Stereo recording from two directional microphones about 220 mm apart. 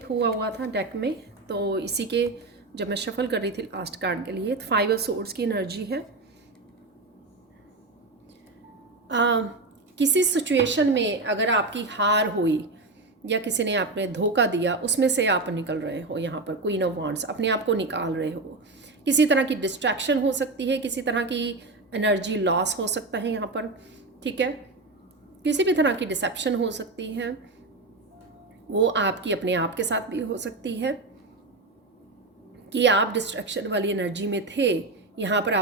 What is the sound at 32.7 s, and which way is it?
A woman's voice, 55° right (ahead or behind).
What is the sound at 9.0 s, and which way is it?
A woman's voice, 55° right (ahead or behind).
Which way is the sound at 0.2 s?
50° right (ahead or behind).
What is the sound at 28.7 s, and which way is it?
A woman's voice, 55° right (ahead or behind).